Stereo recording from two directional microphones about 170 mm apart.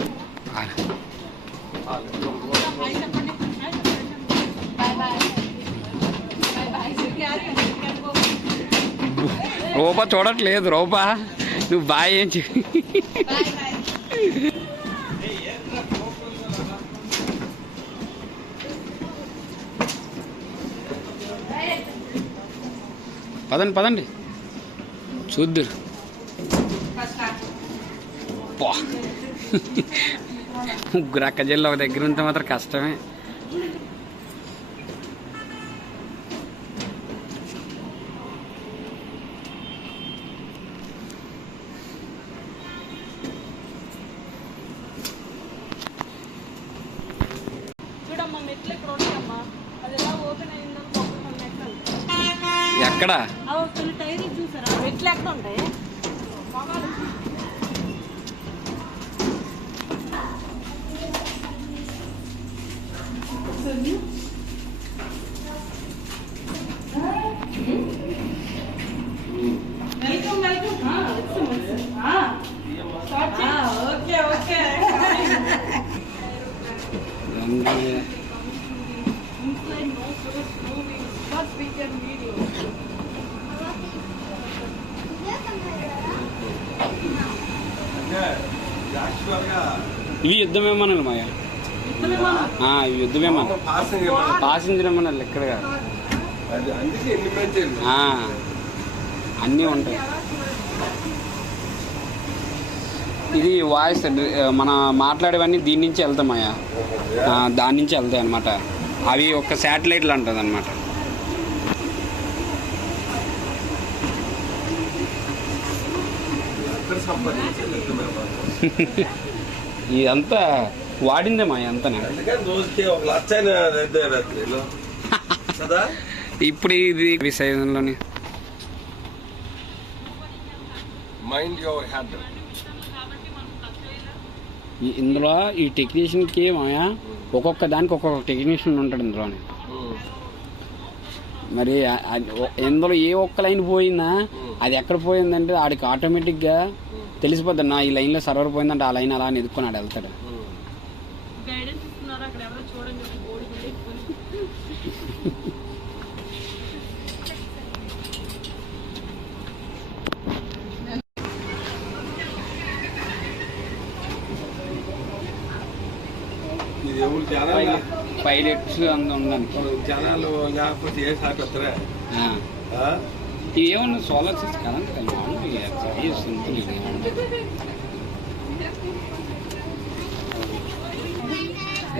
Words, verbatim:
రూపా చూడట్లేదు. రూపా నువ్వు బాయ్ ఏం చే పదండి పదండి చూద్దురు. ముగ్గురు అక్క జిల్లా ఒక దగ్గర ఉంటే మాత్రం కష్టమే. ఎక్కడ ఇవి యుద్ధ విమానాలు మాయా, ఇవి యుద్ధ విమానం పాసింజర్ విమానాలు ఇక్కడ కాదు, అన్నీ ఉంటాయి. ఇది వాయిస్ మన మాట్లాడేవన్నీ దీని నుంచి వెళ్తామయ్యా, దాని నుంచి వెళ్తాయి అనమాట. అవి ఒక శాటిలైట్లు అంటుంది అనమాట. ఇదంతా వాడిందేమా అంతనే. ఇప్పుడు ఇది విషయంలోని ఇందులో ఈ టెక్నీషియన్కి మాయా ఒక్కొక్క దానికి ఒక్కొక్క టెక్నీషియన్ ఉంటాడు ఇందులోని. మరి ఇందులో ఏ ఒక్క లైన్ పోయిందా అది ఎక్కడ పోయిందంటే ఆడికి ఆటోమేటిక్గా తెలిసిపోద్ది. నా ఈ లైన్లో సర్వర్ పోయిందంటే ఆ లైన్ అలా ఎదుర్కొని ఆడు వెళ్తాడు. పైలట్స్ అందు ఉండండి జనాలు లేకపోతే ఏ సార్ వస్తారా? ఏమన్నా సోలార్ సిస్టమ్ కదండి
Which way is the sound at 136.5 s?
40° left (ahead or behind).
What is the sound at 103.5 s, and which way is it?
Speech, 25° left (ahead or behind).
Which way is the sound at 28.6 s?
30° left (ahead or behind).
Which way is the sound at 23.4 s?
20° left (ahead or behind).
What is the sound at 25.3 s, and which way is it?
A man's voice, 50° left (ahead or behind).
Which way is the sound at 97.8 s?
5° left (ahead or behind).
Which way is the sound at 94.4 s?
25° left (ahead or behind).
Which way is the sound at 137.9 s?
20° left (ahead or behind).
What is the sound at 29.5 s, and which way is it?
Speech, 10° left (ahead or behind).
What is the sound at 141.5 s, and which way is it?
Speech, 25° left (ahead or behind).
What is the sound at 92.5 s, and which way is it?
Speech, 25° left (ahead or behind).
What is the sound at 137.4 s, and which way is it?
Speech, 30° left (ahead or behind).